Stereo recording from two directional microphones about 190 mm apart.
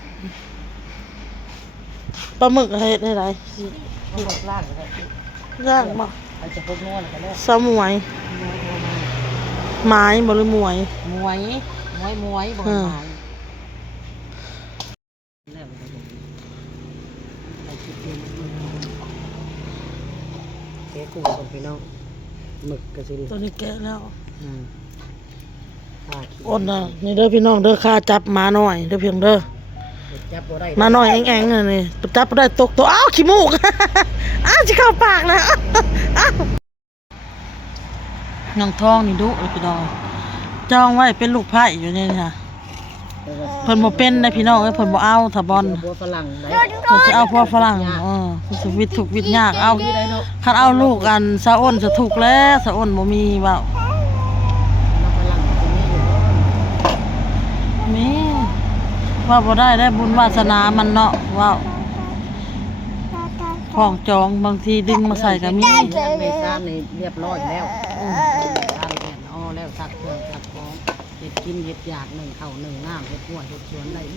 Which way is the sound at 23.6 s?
15° left (ahead or behind).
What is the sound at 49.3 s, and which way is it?
Speech, centre (ahead or behind).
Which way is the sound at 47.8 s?
25° left (ahead or behind).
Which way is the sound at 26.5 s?
20° right (ahead or behind).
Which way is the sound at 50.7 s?
20° left (ahead or behind).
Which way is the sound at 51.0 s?
Centre (ahead or behind).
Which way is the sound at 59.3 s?
5° left (ahead or behind).